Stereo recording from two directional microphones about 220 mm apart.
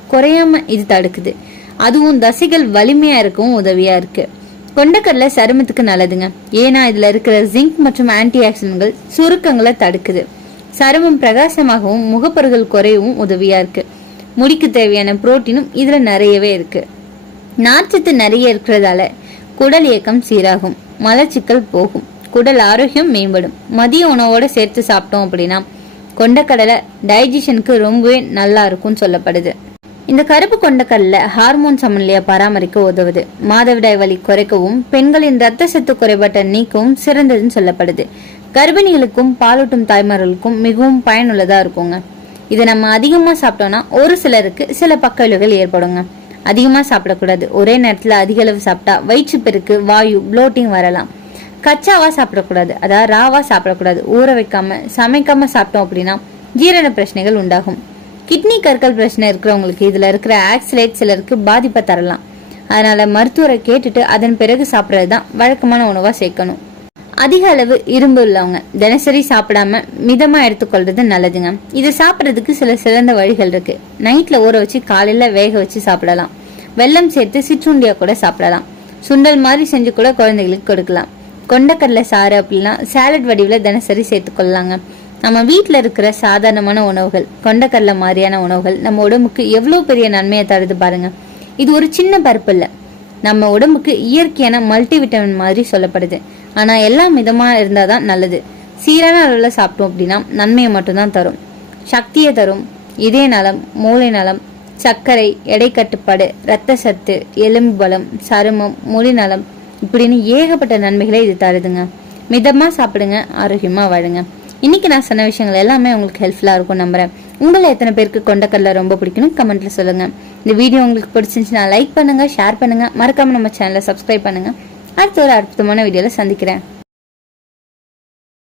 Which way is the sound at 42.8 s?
45° left (ahead or behind).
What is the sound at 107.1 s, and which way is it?
A woman's voice, 45° left (ahead or behind).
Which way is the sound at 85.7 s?
45° left (ahead or behind).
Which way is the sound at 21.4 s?
50° left (ahead or behind).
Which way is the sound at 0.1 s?
45° left (ahead or behind).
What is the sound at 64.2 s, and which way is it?
A woman's voice, 45° left (ahead or behind).